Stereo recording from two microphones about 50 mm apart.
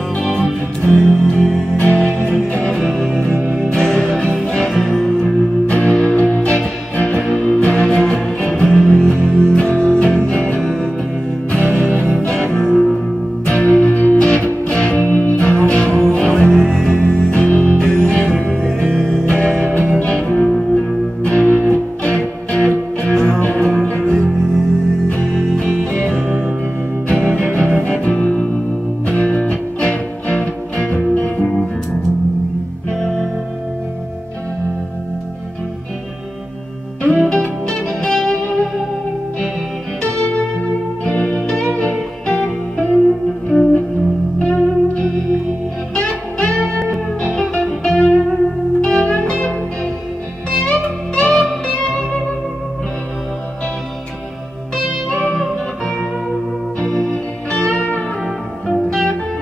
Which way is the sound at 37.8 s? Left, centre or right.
Centre.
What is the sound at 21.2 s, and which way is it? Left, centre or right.
Music, left.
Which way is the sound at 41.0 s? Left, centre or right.
Left.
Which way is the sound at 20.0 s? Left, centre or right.
Left.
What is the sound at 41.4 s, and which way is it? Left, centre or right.
Music, centre.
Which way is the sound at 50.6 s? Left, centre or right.
Left.